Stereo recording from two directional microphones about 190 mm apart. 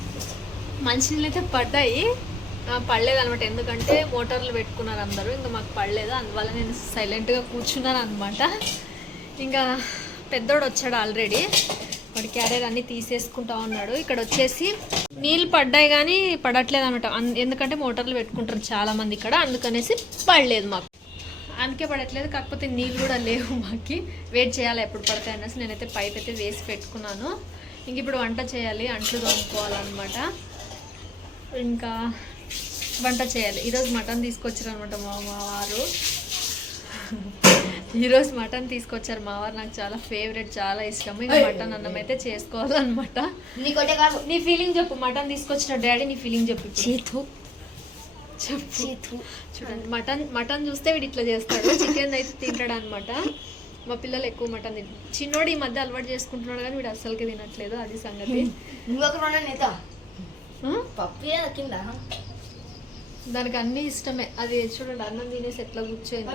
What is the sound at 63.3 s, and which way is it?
A woman's voice, 15° left (ahead or behind).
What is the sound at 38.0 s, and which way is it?
A woman's voice, 5° left (ahead or behind).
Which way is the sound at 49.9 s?
5° left (ahead or behind).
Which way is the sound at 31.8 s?
Centre (ahead or behind).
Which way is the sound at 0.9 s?
Centre (ahead or behind).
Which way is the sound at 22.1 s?
Centre (ahead or behind).